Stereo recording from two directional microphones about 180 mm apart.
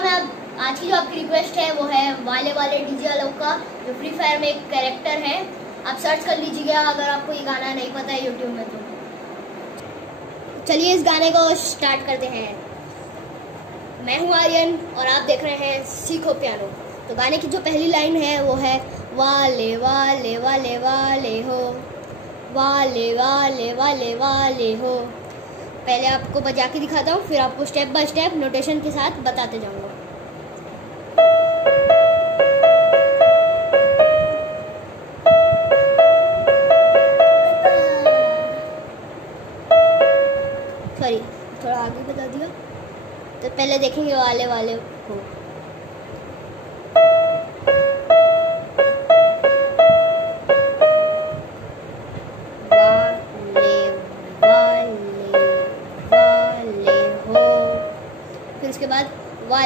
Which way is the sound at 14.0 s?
45° right (ahead or behind).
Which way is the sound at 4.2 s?
5° right (ahead or behind).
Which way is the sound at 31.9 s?
15° left (ahead or behind).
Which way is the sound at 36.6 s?
15° left (ahead or behind).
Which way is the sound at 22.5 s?
30° right (ahead or behind).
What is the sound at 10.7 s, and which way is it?
A woman's voice, 40° right (ahead or behind).